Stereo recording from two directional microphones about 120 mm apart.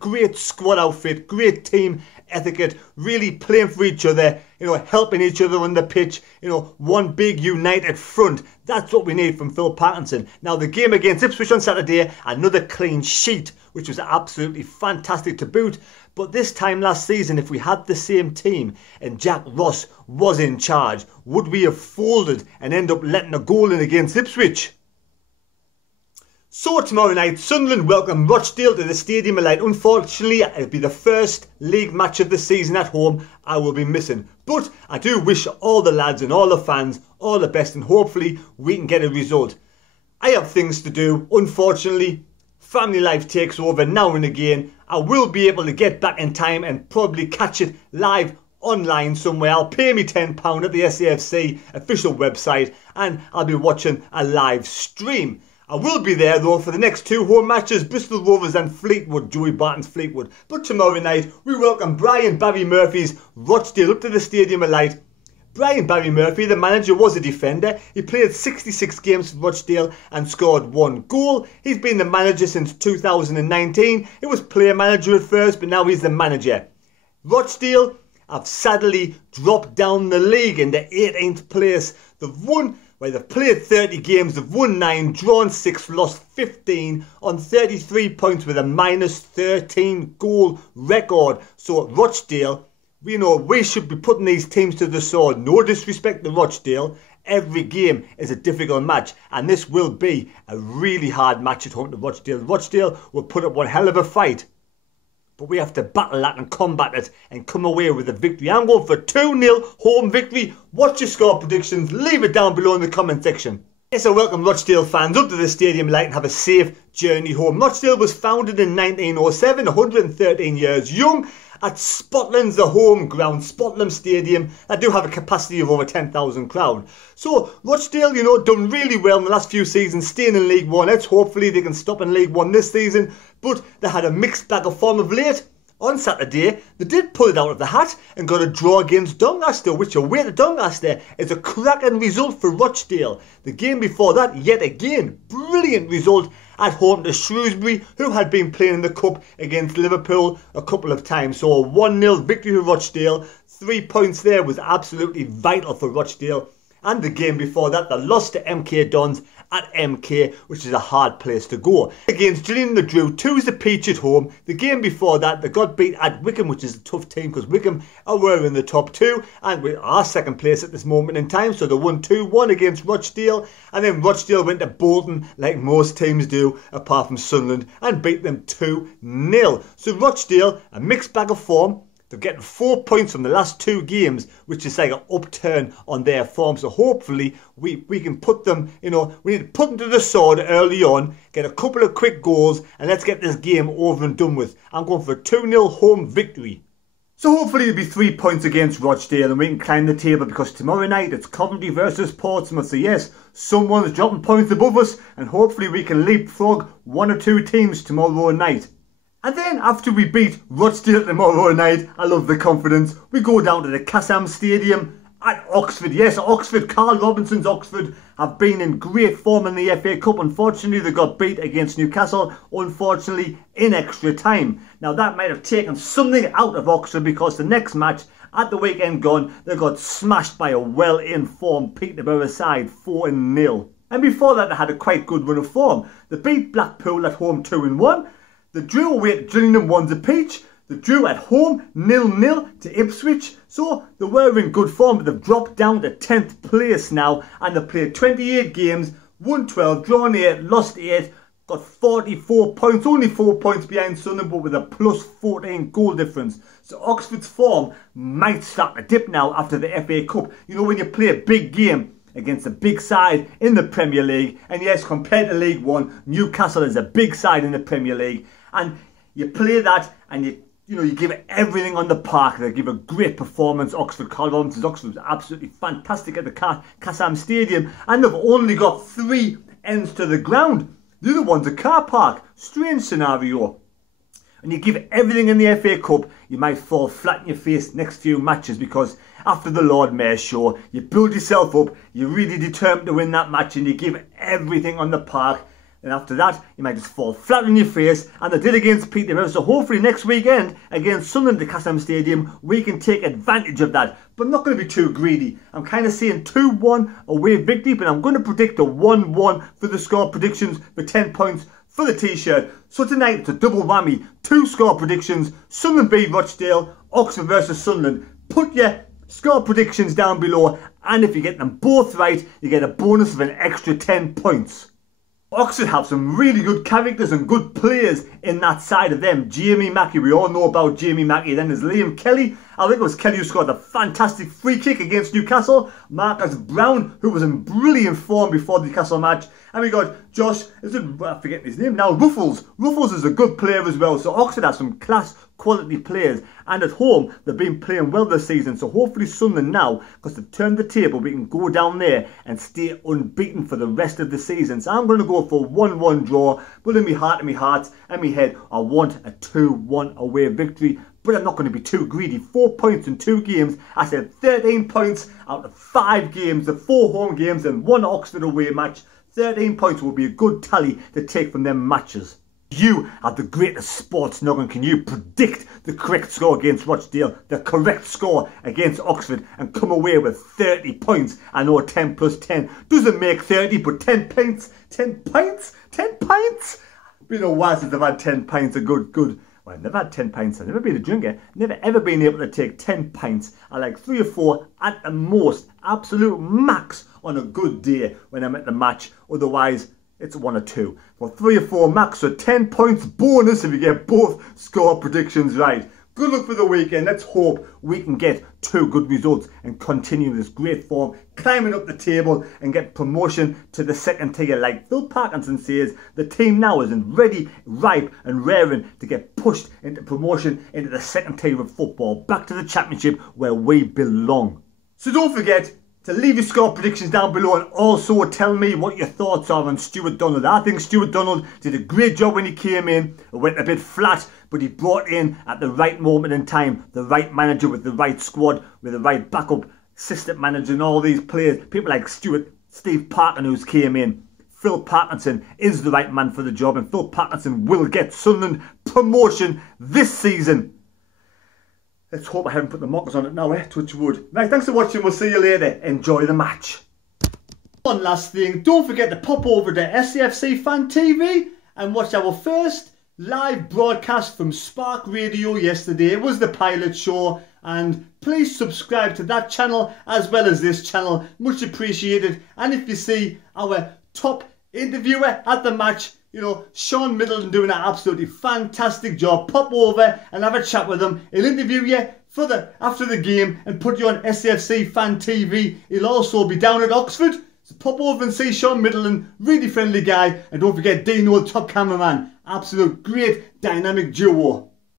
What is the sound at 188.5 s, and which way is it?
Speech, 5° left (ahead or behind).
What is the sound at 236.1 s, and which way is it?
Speech, 30° right (ahead or behind).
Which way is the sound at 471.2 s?
5° right (ahead or behind).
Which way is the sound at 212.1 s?
25° right (ahead or behind).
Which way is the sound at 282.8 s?
25° right (ahead or behind).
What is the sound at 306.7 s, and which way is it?
Speech, 25° right (ahead or behind).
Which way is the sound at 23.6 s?
5° left (ahead or behind).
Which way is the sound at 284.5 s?
25° right (ahead or behind).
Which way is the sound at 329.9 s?
30° right (ahead or behind).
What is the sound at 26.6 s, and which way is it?
A man's voice, 10° left (ahead or behind).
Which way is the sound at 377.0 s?
30° right (ahead or behind).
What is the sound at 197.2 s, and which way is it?
Speech, 25° right (ahead or behind).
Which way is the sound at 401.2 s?
25° right (ahead or behind).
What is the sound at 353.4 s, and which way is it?
Speech, 25° right (ahead or behind).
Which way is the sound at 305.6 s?
25° right (ahead or behind).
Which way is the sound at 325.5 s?
25° right (ahead or behind).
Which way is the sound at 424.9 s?
25° right (ahead or behind).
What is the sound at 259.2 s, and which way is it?
Speech, 25° right (ahead or behind).